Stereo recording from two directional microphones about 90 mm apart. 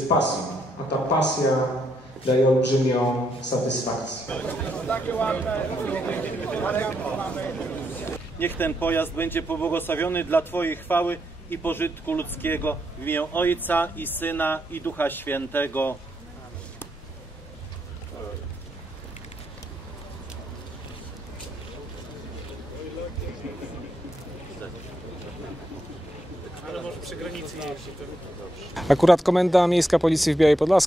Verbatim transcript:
pasją, a ta pasja daje olbrzymią satysfakcję. Niech ten pojazd będzie pobłogosławiony dla Twojej chwały i pożytku ludzkiego w imię Ojca i Syna i Ducha Świętego. Ale może przy granicy jeździ. Akurat Komenda Miejska Policji w Białej Podlaskiej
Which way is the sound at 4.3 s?
15° left (ahead or behind).